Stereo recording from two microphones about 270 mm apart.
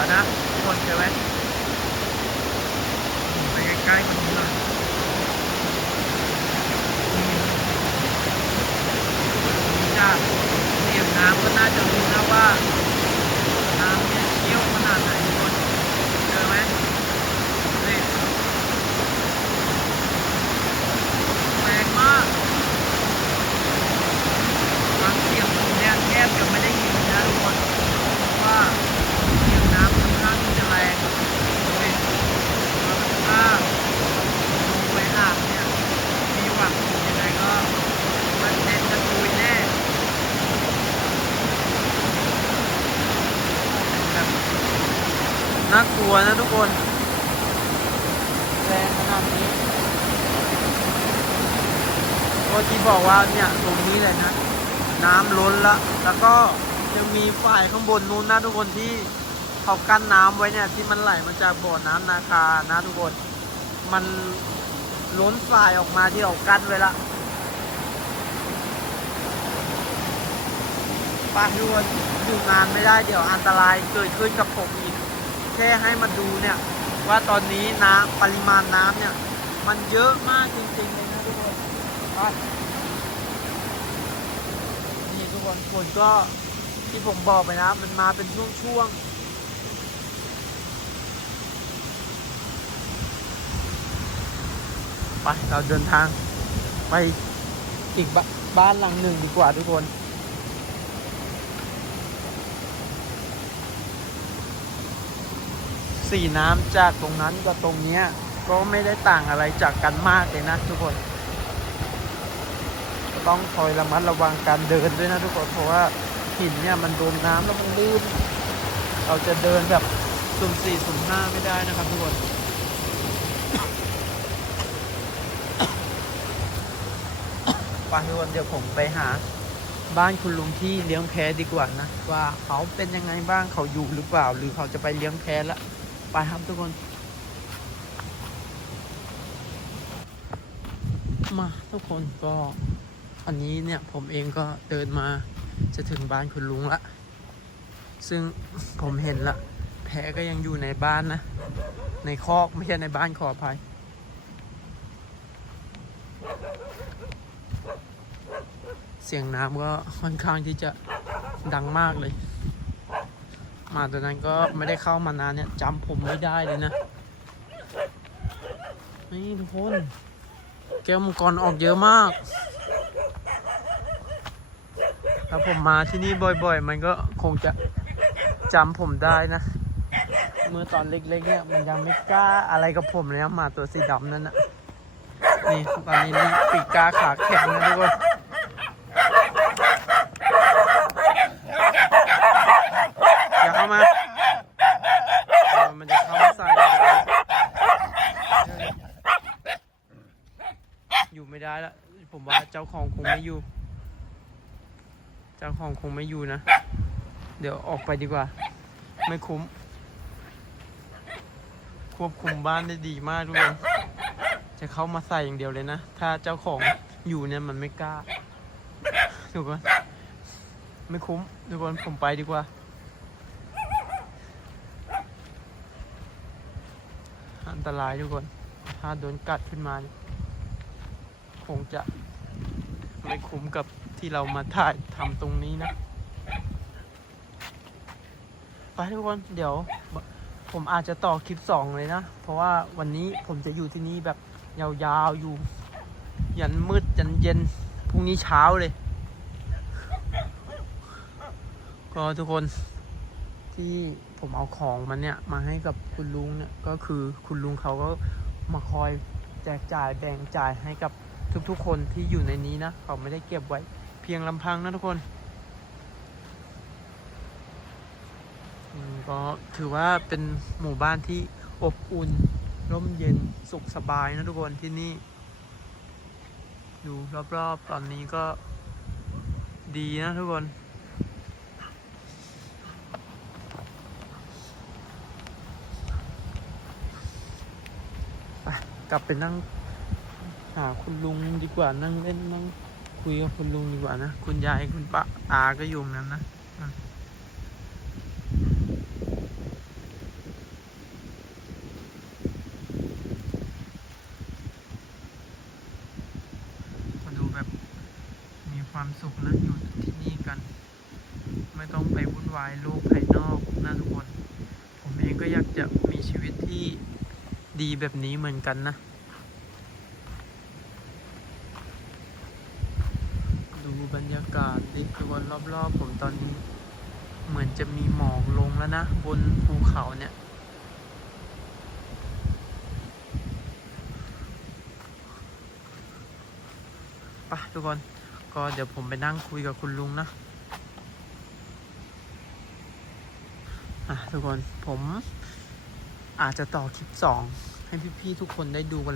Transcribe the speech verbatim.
นะทุกคนเจอไหมไปใกล้ๆคนนี้หน่อยจากเสียงน้ำก็น่าจะรู้นะว่าน้ำเนี่ยเชี่ยวขนาดไหนทุกคนเจอไหมนี่แรงมากบางเสียงตรงนี้แทบจะไม่ได้ยินนะทุกคนเพราะว่าเสียงน้ำค่อนข้างที่จะแรงนี่ถ้าลงไปอ่างเนี่ยมีหวังยังไงก็มันเด็ดจะตุยแน่น่ากลัวนะทุกคนแรงขนาดนี้ก็ที่บอกว่าเนี่ยตรงนี้เลยนะน้ำล้นละแล้วก็ยังมีฝ่ายข้างบนนู้นนะทุกคนที่เขากั้นน้ำไว้เนี่ยที่มันไหลมาจากบ่อน้ำนาคานะทุกคนมันล้นฝ่ายออกมาที่เขากั้นไว้ละป้าทุกคนอยู่งานไม่ได้เดี๋ยวอันตรายเกิดขึ้นกับผมอีกแค่ให้มาดูเนี่ยว่าตอนนี้น้ำปริมาณน้ำเนี่ยมันเยอะมากจริงๆเลยนะทุกคนนี่ทุกคนฝนก็ที่ผมบอกไปนะมันมาเป็นช่วงๆไปเราเดินทางไปอีกบ้านหลังหนึ่งดีกว่าทุกคนสีน้ำจากตรงนั้นกับตรงนี้ก็ไม่ได้ต่างอะไรจากกันมากเลยนะทุกคนต้องคอยระมัดระวังการเดินด้วยนะทุกคนเพราะว่าหินเนี่ยมันโดนน้ำแล้วมันลื่นเราจะเดินแบบสุ่มสี่สุ่มห้าไม่ได้นะครับทุกคนไปทุกคนเดี๋ยวผมไปหาบ้านคุณลุงที่เลี้ยงแพะดีกว่านะว่าเขาเป็นยังไงบ้างเขาอยู่หรือเปล่าหรือเขาจะไปเลี้ยงแพะละไปครับทุกคนมาทุกคนก็อันนี้เนี่ยผมเองก็เดินมาจะถึงบ้านคุณลุงละซึ่งผมเห็นละแพะก็ยังอยู่ในบ้านนะในคอกไม่ใช่ในบ้านขออภัยเสียงน้ำก็ค่อนข้างที่จะดังมากเลยหมาตัวนั้นก็ไม่ได้เข้ามานานเนี่ยจำผมไม่ได้เลยนะนี่ทุกคนแก้วมังกรออกเยอะมากถ้าผมมาที่นี่บ่อยๆมันก็คงจะจำผมได้นะเมื่อตอนเล็กๆเนี่ยมันยังไม่กล้าอะไรกับผมเลยนะหมาตัวสีดำนั่นนะ นี่ตอนนี้มีปีกาขาแข็งนะทุกคนอย่าเข้ามามันจะเข้ามาใส่อยู่ไม่ได้แล้วผมว่าเจ้าของคงไม่อยู่เจ้าของคงไม่อยู่นะเดี๋ยวออกไปดีกว่าไม่คุ้มควบคุมบ้านได้ดีมากทุกคนจะเข้ามาใส่อย่างเดียวเลยนะถ้าเจ้าของอยู่เนี่ยมันไม่กล้าทุกคนไม่คุ้มทุกคนผมไปดีกว่าอันตรายทุกคนถ้าโดนกัดขึ้นมาคงจะไม่คุ้มกับที่เรามาถ่ายทำตรงนี้นะไปทุกคนเดี๋ยวผมอาจจะต่อคลิปสองเลยนะเพราะว่าวันนี้ผมจะอยู่ที่นี่แบบยาวๆอยู่ยันมืดยันเย็นพรุ่งนี้เช้าเลยก็ทุกคนที่ผมเอาของมันเนี่ยมาให้กับคุณลุงเนี่ยก็คือคุณลุงเขาก็มาคอยแจกจ่ายแบ่งจ่ายให้กับทุกๆคนที่อยู่ในนี้นะเขาไม่ได้เก็บไว้เพียงลำพังนะทุกคนก็ถือว่าเป็นหมู่บ้านที่อบอุ่นร่มเย็นสุขสบายนะทุกคนที่นี่ดูรอบๆตอนนี้ก็ดีนะทุกคนไปกลับไปนั่งหาคุณลุงดีกว่านั่งเล่นนั่งคุยกับคุณลุงดีกว่านะคุณยายคุณป้าอาก็อยู่นั้นนะความสุขนะอยู่ที่นี่กันไม่ต้องไปวุ่นวายโลกภายนอกนะทุกคนผมเองก็อยากจะมีชีวิตที่ดีแบบนี้เหมือนกันนะดูบรรยากาศดิทุกคนรอบๆผมตอนนี้เหมือนจะมีหมอกลงแล้วนะบนภูเขาเนี่ยไปทุกคนก็เดี๋ยวผมไปนั่งคุยกับคุณลุงนะอ่ะทุกคนผมอาจจะต่อคลิปสองให้พี่ๆทุกคนได้ดูกัน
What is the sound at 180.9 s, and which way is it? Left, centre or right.
Speech, centre.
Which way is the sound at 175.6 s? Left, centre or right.
Centre.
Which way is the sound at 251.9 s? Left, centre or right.
Centre.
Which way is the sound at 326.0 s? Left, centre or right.
Centre.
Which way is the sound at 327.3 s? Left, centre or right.
Centre.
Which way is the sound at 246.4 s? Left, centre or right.
Centre.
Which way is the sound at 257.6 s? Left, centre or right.
Centre.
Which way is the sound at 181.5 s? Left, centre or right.
Right.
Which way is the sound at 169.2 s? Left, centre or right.
Left.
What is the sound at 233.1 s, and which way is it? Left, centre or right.
Speech, centre.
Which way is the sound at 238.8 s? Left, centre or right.
Centre.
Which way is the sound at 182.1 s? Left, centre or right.
Centre.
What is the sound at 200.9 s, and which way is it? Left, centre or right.
Dog, centre.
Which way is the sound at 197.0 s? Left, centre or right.
Centre.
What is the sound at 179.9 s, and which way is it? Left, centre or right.
Chicken, right.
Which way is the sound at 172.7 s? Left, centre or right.
Right.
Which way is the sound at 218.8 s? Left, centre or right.
Centre.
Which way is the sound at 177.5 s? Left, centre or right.
Right.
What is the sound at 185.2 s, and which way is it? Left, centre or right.
Bow-wow, centre.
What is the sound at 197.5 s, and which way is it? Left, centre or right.
Dog, centre.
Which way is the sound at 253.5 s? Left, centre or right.
Centre.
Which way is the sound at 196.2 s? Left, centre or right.
Centre.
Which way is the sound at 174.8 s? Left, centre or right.
Right.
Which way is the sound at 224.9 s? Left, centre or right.
Centre.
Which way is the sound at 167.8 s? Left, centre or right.
Centre.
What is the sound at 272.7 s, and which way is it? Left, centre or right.
Speech, centre.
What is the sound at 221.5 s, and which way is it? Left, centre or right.
Speech, centre.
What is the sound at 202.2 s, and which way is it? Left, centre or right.
Bow-wow, centre.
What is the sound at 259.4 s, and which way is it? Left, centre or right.
Speech, centre.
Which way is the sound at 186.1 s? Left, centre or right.
Centre.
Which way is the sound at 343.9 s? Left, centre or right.
Centre.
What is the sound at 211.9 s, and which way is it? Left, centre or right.
Speech, centre.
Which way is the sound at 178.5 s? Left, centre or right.
Centre.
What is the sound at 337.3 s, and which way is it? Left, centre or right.
Speech, centre.